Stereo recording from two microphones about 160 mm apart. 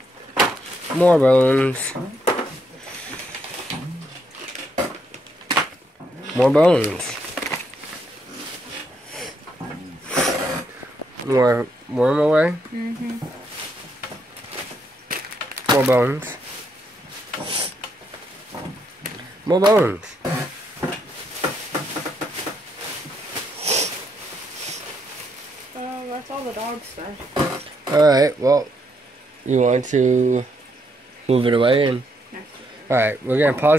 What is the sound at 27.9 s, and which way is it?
Speech, 25° right (ahead or behind).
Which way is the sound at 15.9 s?
15° right (ahead or behind).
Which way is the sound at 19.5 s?
25° right (ahead or behind).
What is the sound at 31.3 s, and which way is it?
Speech, 35° right (ahead or behind).